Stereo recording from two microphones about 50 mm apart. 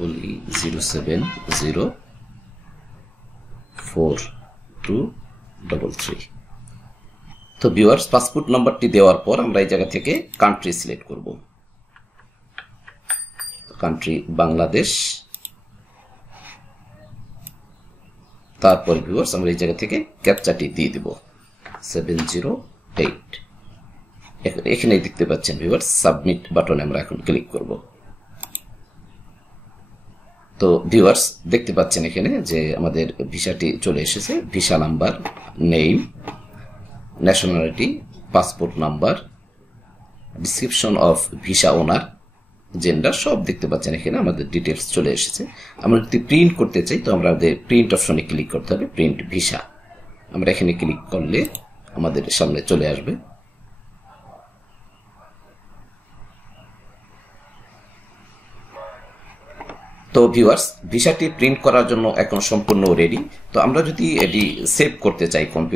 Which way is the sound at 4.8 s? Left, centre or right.
Centre.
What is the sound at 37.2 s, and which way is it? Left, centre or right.
Speech, centre.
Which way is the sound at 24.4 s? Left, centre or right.
Centre.